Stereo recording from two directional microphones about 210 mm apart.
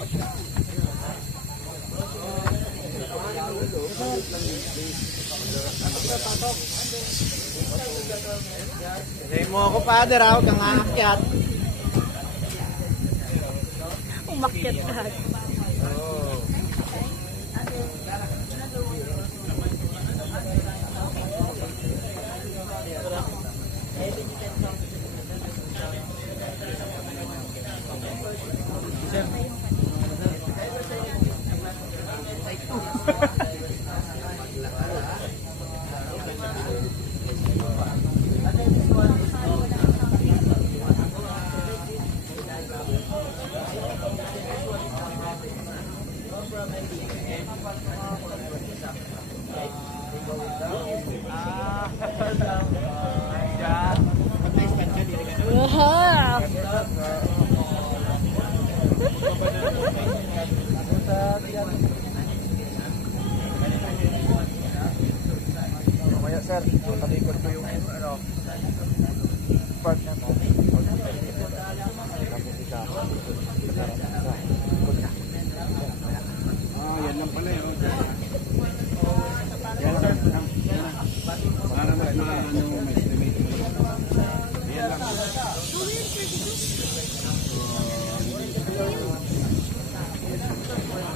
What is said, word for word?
Say mo ako, father, ha? Huwag kang aakyat. Umakyat ka. Oh. Mamaya sir, talikod ko yung ano, part na to. Ah, yan lang pala yun. Yan lang. Para na ano, ma-estimate mo. Yan lang.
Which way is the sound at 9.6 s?
15° left (ahead or behind).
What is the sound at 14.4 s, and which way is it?
Speech, 10° right (ahead or behind).